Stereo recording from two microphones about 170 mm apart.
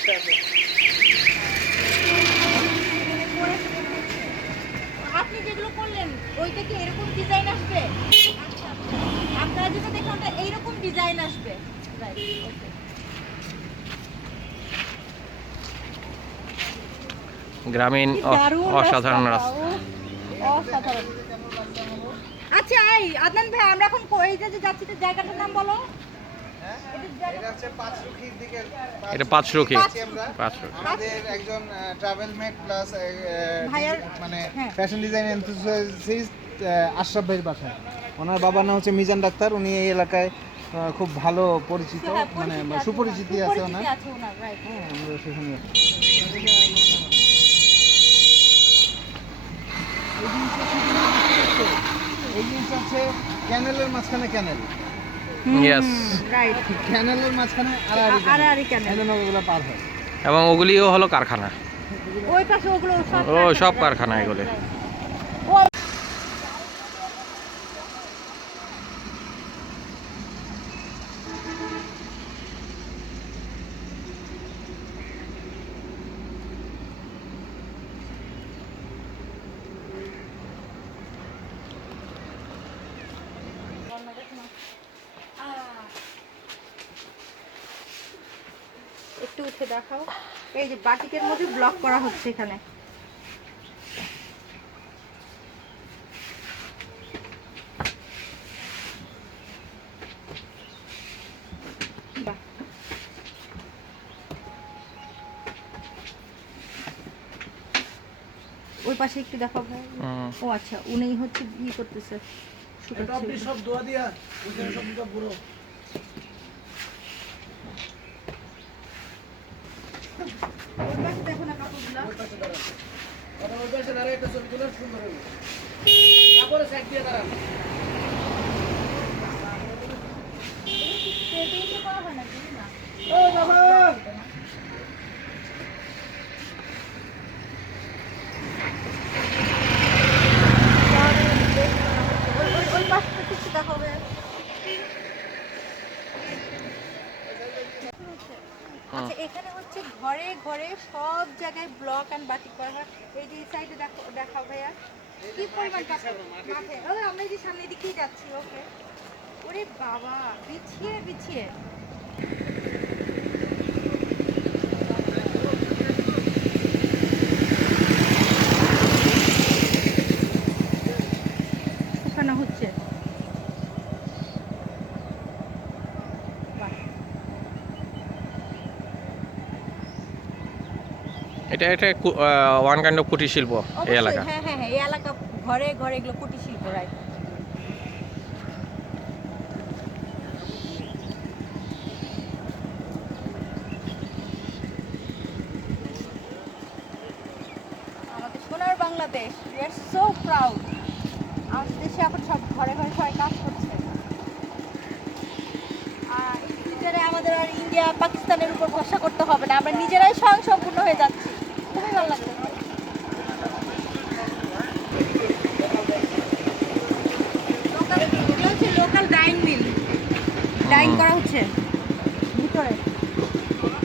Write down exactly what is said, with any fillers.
আপনি যেগুলো করলেন ওইটা কি এরকম ডিজাইন আসবে? আপনারা যেটা দেখেন ওটা এইরকম ডিজাইন আসবে। রাইট, ওকে। গ্রামীণ অসাধারণ রাস্তা, অসাধারণ। আচ্ছা এই আদনান ভাই, আমরা এখন কই যে যাচ্ছি, তো জায়গাটার নাম বলো। এটা হচ্ছে পাঁচরুখির দিকে, এটা পাঁচরুখি, পাঁচরুখি। আমাদের একজন ট্রাভেল মেট প্লাস মানে ফ্যাশন ডিজাইন এনথুসিয়াস্ট আশরাফ ভাইয়ের বাসা। ওনার বাবার নাম হচ্ছে মিজান ডাক্তার। উনি এই এলাকায় খুব ভালো পরিচিত, মানে সুপরিচিতি আছে ওনার। হ্যাঁ, আমরা সেখানে এই জিনিসটা হচ্ছে ক্যানেলের মাঝখানে ক্যানেল। ইয়েস, রাইট, ক্যানেলের মাঝখানে আড়াআড়ি ক্যানেল, ওগুলো পার হয়। এবং ওগুলিও হলো কারখানা, ওই পাশে ওগুলো সব ও সব কারখানা এগুলো। একটু উঠে দেখাও। এই যে বাটিকের মধ্যে ব্লক করা হচ্ছে এখানে। ওই পাশে একটু দেখাও ভাই। ও আচ্ছা, উনিই হচ্ছে ই করতেছে। এটা আপনি সব দোয়া দিয়া ওখানে সবটা পুরো দেখো না কাপড়গুলো। আর ওই পাশে দাঁড়ায় একটা ছবি তোলা সুন্দর হবে। কাপড়ের সাইড দিয়ে দাঁড়ান। সেটিং তো করা হয় না কি না? ও বাবা, ওই পাশে কিছু দেখাবে। আচ্ছা, এখানে হচ্ছে ঘরে ঘরে সব জায়গায় ব্লক এন্ড বাটিক করা হয়। এই যে সাইডে দেখো, দেখাও ভাইয়া কি পরিমাণ কাপড় মাঠে। ও আমরা এই যে সামনের দিকেই যাচ্ছি। ওকে, ওরে বাবা, বিছিয়ে বিছিয়ে। শুকানো হচ্ছে। এটা এটা ওয়ান কাইন্ড অফ কুটির শিল্প এই এলাকা। হ্যাঁ হ্যাঁ, এই এলাকা ঘরে ঘরে এগুলো কুটির শিল্প। রাইট, আমাদের সোনার Bangladesh, we are so proud. আমাদের দেশে এখন সব ঘরে ঘরে সবাই কাজ করছে। আর আমাদের আর ইন্ডিয়া পাকিস্তানের উপর ভরসা করতে হবে না, আমরা নিজেরাই স্বয়ংসম্পূর্ণ হয়ে যাচ্ছি। খুবই ভালো লাগছে। লোকাল ডাইং মিল, ডাইং করা হচ্ছে ভিতরে।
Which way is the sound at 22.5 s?
70° left (ahead or behind).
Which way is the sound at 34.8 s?
15° right (ahead or behind).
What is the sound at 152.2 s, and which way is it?
A woman's voice, 45° left (ahead or behind).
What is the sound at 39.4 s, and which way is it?
Speech, 20° right (ahead or behind).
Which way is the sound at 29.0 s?
Centre (ahead or behind).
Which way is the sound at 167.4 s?
55° right (ahead or behind).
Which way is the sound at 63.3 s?
5° left (ahead or behind).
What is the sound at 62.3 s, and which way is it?
Speech, 55° right (ahead or behind).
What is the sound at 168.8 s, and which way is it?
Vehicle, 30° left (ahead or behind).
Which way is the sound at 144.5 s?
50° left (ahead or behind).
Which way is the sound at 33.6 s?
15° left (ahead or behind).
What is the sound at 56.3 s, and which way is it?
Speech, 55° right (ahead or behind).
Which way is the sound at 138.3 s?
65° left (ahead or behind).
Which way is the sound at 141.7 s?
45° right (ahead or behind).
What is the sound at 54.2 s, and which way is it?
Speech, 10° right (ahead or behind).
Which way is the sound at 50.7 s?
20° right (ahead or behind).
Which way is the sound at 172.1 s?
60° right (ahead or behind).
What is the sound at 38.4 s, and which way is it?
Speech, 45° right (ahead or behind).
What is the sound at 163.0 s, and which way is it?
Vehicle, 70° right (ahead or behind).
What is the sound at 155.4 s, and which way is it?
Speech, 70° left (ahead or behind).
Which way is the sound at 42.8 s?
20° right (ahead or behind).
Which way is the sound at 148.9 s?
10° left (ahead or behind).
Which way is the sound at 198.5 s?
10° left (ahead or behind).